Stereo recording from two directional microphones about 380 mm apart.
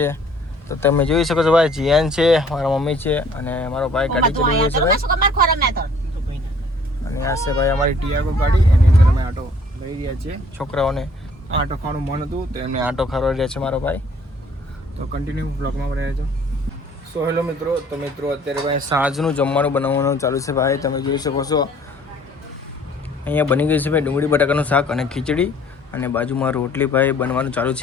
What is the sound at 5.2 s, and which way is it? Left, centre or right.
Speech, right.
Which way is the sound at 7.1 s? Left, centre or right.
Centre.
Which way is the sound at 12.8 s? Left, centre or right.
Centre.